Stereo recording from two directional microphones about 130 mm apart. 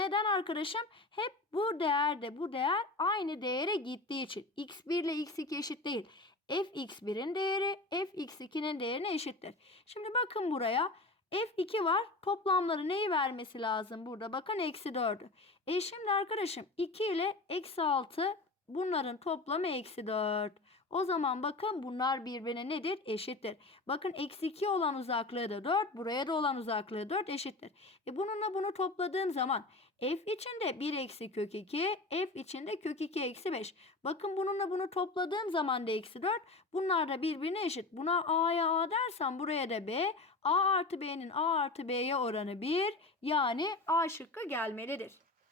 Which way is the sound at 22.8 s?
45° left (ahead or behind).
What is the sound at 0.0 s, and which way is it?
A woman's voice, 40° left (ahead or behind).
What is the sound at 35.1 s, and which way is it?
A woman's voice, 40° left (ahead or behind).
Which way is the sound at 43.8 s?
20° left (ahead or behind).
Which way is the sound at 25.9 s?
30° left (ahead or behind).